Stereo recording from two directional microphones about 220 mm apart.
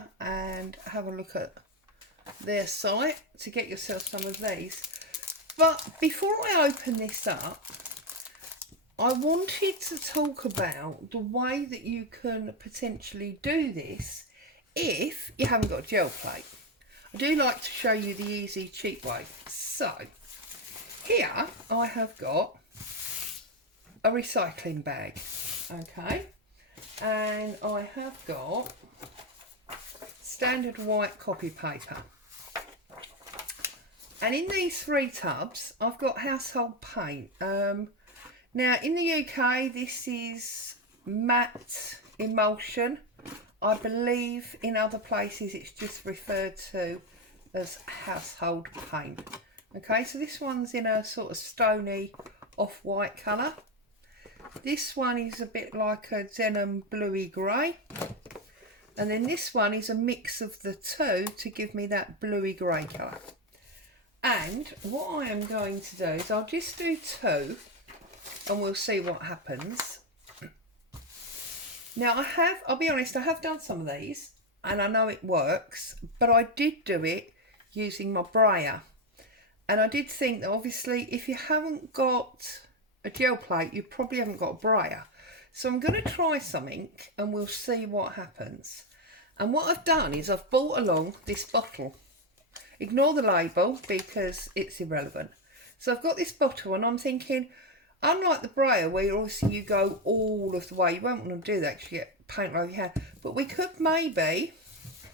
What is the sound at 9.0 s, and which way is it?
Speech, 45° right (ahead or behind).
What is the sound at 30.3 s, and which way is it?
Speech, 50° right (ahead or behind).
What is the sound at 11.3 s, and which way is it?
Speech, 50° right (ahead or behind).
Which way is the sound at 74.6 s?
50° right (ahead or behind).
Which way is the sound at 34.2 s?
45° right (ahead or behind).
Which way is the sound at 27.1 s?
50° right (ahead or behind).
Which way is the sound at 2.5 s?
50° right (ahead or behind).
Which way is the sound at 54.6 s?
45° right (ahead or behind).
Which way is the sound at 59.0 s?
45° right (ahead or behind).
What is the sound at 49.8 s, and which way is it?
Speech, 45° right (ahead or behind).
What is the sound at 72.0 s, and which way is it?
Speech, 45° right (ahead or behind).